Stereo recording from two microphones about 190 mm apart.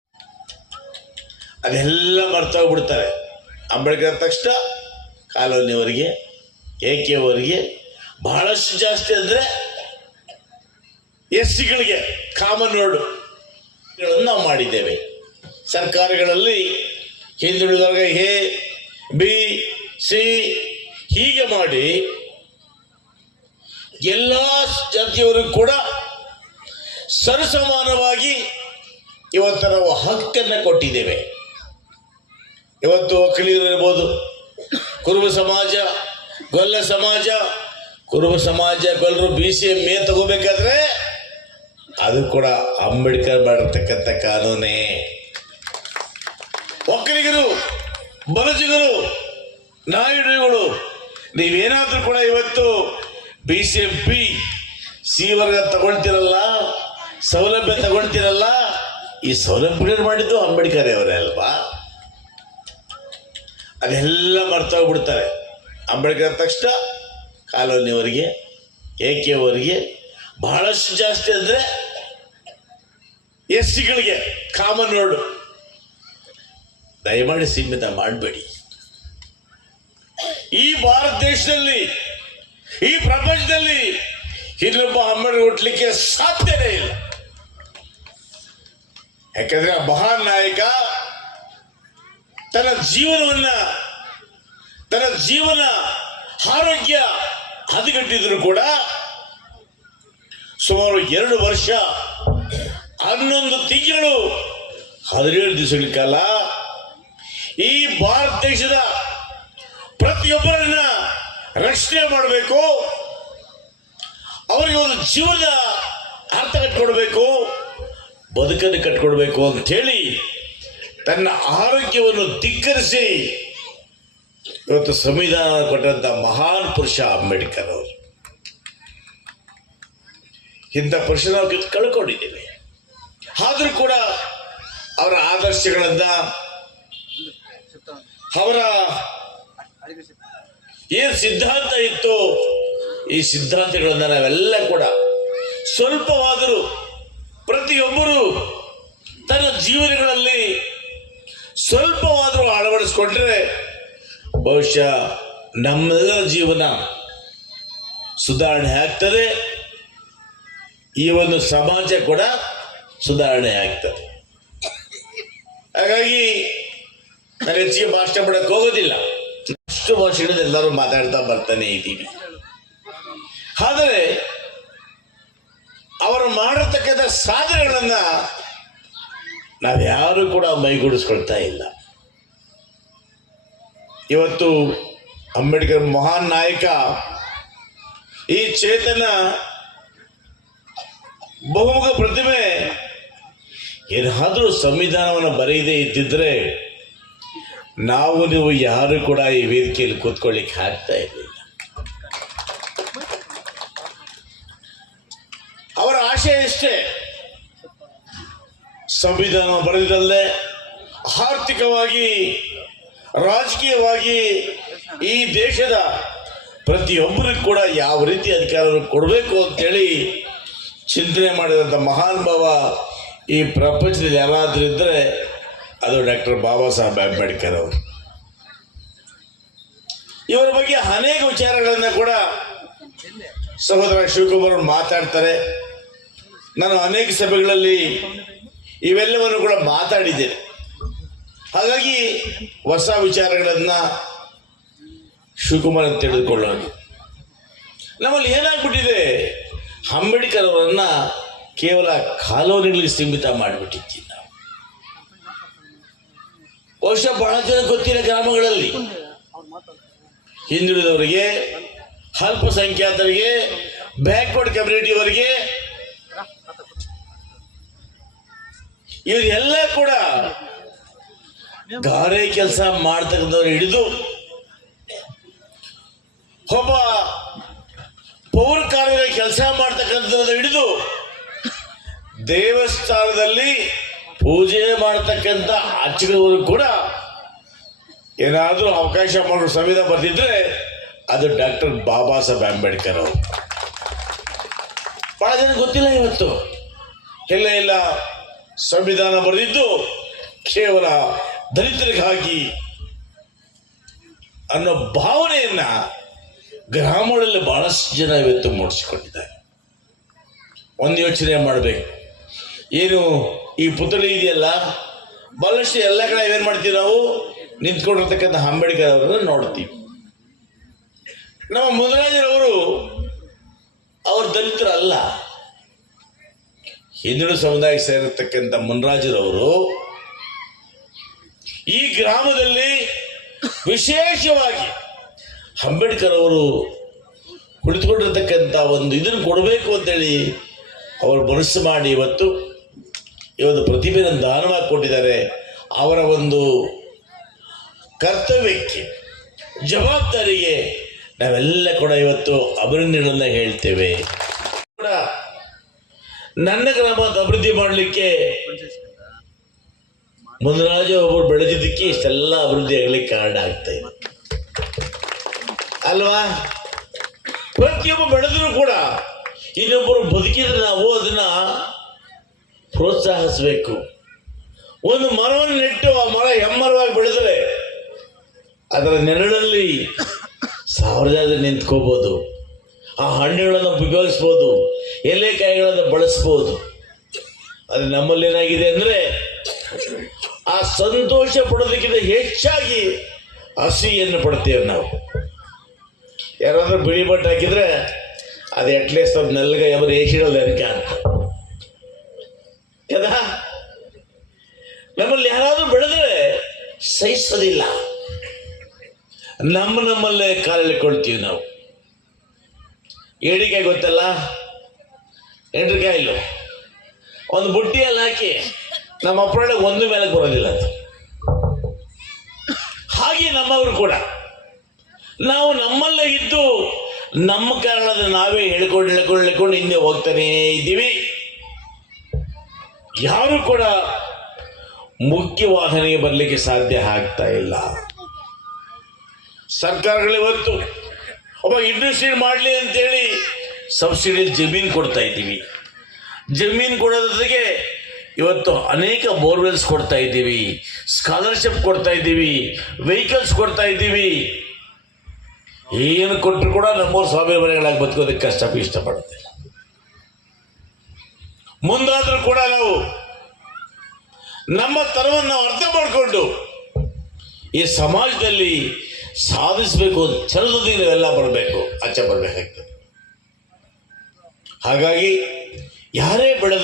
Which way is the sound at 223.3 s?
60° right (ahead or behind).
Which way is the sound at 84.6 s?
60° right (ahead or behind).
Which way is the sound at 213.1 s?
60° right (ahead or behind).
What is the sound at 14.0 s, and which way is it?
Speech, 65° right (ahead or behind).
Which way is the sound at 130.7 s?
60° right (ahead or behind).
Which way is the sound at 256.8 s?
60° right (ahead or behind).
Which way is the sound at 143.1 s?
60° right (ahead or behind).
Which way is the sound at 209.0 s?
60° right (ahead or behind).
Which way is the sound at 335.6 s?
55° right (ahead or behind).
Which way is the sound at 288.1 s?
55° right (ahead or behind).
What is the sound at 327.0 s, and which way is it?
A man's voice, 55° right (ahead or behind).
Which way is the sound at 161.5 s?
55° right (ahead or behind).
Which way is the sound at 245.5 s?
50° right (ahead or behind).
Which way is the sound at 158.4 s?
60° right (ahead or behind).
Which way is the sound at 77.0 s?
55° right (ahead or behind).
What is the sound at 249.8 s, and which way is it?
A man's voice, 60° right (ahead or behind).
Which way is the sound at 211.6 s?
60° right (ahead or behind).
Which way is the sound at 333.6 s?
55° right (ahead or behind).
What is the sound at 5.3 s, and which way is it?
Speech, 55° right (ahead or behind).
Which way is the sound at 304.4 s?
55° right (ahead or behind).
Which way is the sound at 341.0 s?
55° right (ahead or behind).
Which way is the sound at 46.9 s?
60° right (ahead or behind).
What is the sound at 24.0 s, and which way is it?
Speech, 60° right (ahead or behind).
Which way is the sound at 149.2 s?
55° right (ahead or behind).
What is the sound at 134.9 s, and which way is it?
A man's voice, 60° right (ahead or behind).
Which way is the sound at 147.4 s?
60° right (ahead or behind).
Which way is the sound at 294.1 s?
45° right (ahead or behind).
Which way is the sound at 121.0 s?
60° right (ahead or behind).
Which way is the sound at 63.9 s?
60° right (ahead or behind).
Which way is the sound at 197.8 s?
55° right (ahead or behind).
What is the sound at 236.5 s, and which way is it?
A man's voice, 60° right (ahead or behind).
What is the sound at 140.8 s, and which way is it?
A man's voice, 60° right (ahead or behind).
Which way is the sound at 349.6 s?
60° right (ahead or behind).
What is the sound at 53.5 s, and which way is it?
A man's voice, 55° right (ahead or behind).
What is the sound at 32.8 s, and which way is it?
A man's voice, 60° right (ahead or behind).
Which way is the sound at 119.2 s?
60° right (ahead or behind).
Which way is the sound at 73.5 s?
60° right (ahead or behind).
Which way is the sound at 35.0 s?
60° right (ahead or behind).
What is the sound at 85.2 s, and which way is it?
A man's voice, 55° right (ahead or behind).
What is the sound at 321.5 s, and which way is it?
A man's voice, 55° right (ahead or behind).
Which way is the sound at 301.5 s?
60° right (ahead or behind).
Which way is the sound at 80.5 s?
55° right (ahead or behind).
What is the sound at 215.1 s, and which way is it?
A man's voice, 60° right (ahead or behind).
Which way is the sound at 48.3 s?
60° right (ahead or behind).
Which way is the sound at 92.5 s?
60° right (ahead or behind).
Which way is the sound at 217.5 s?
65° right (ahead or behind).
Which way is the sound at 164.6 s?
35° right (ahead or behind).